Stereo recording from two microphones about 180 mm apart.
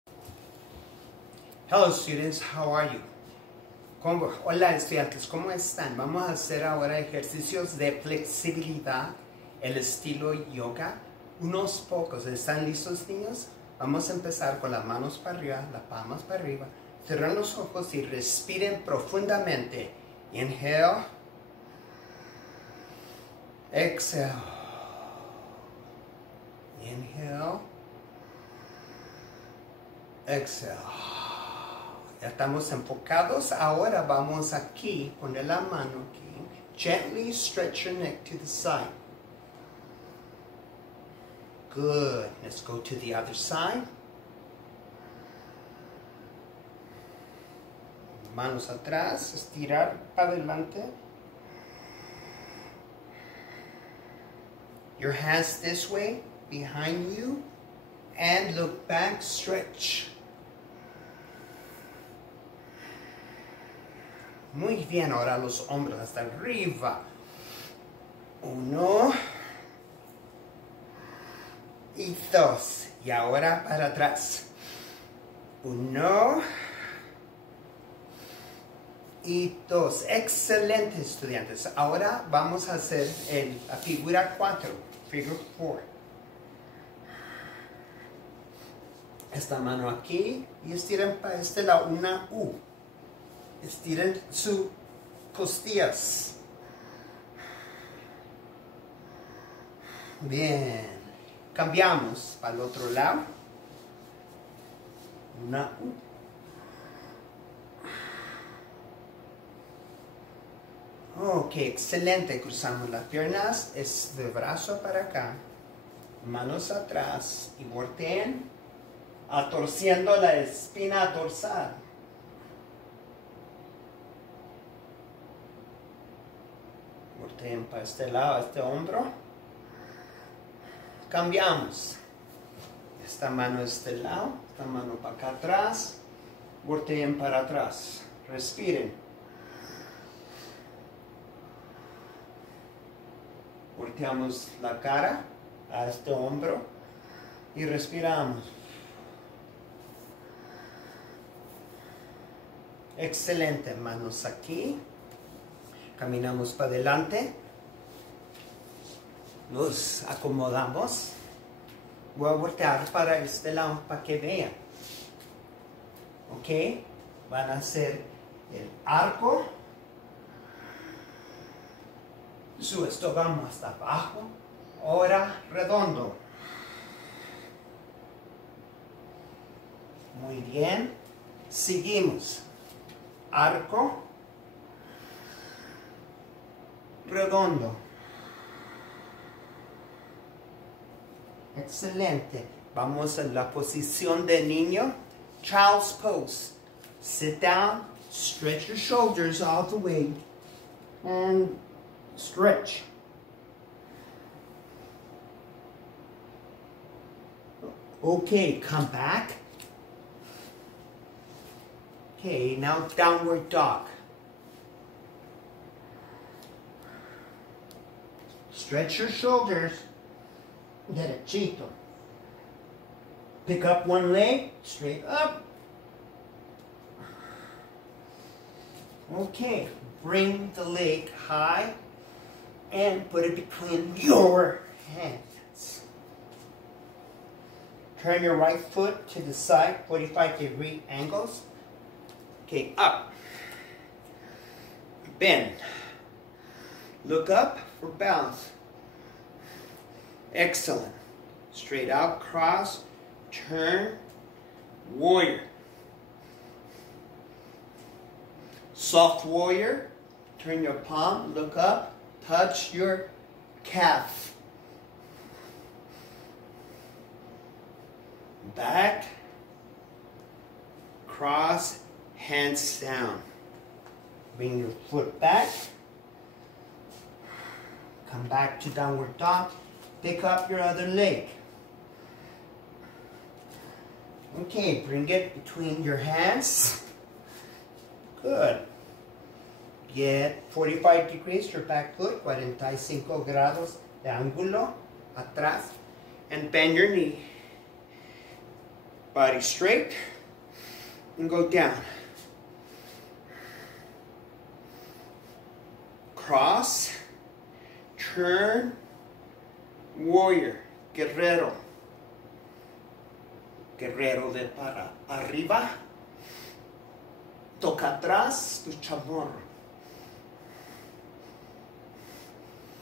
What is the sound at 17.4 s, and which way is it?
Speech, 5° right (ahead or behind).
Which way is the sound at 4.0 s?
10° right (ahead or behind).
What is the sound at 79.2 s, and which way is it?
A woman's voice, 10° right (ahead or behind).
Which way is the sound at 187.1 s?
15° right (ahead or behind).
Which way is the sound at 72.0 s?
5° right (ahead or behind).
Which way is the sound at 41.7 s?
10° right (ahead or behind).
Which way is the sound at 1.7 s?
10° right (ahead or behind).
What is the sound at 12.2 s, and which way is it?
Speech, 10° right (ahead or behind).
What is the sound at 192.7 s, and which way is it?
Speech, 10° right (ahead or behind).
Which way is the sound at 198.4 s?
20° right (ahead or behind).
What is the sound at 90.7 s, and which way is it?
A woman's voice, 10° right (ahead or behind).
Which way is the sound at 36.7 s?
5° right (ahead or behind).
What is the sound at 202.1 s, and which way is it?
Speech, 20° right (ahead or behind).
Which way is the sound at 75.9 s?
10° right (ahead or behind).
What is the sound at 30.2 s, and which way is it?
A man's voice, 5° right (ahead or behind).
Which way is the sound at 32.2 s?
10° right (ahead or behind).